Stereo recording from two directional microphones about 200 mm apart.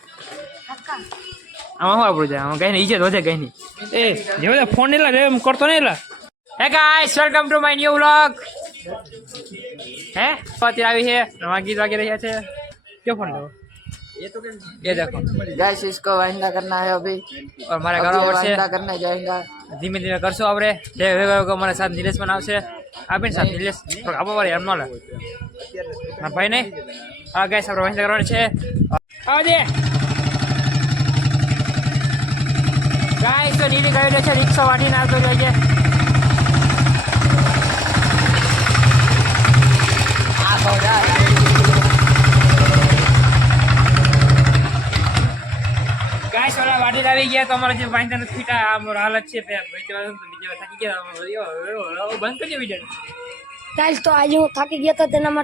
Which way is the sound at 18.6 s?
20° right (ahead or behind).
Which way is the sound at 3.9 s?
40° right (ahead or behind).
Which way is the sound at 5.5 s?
Centre (ahead or behind).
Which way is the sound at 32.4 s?
30° right (ahead or behind).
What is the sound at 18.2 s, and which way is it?
A man's voice, 20° right (ahead or behind).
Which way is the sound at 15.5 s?
15° right (ahead or behind).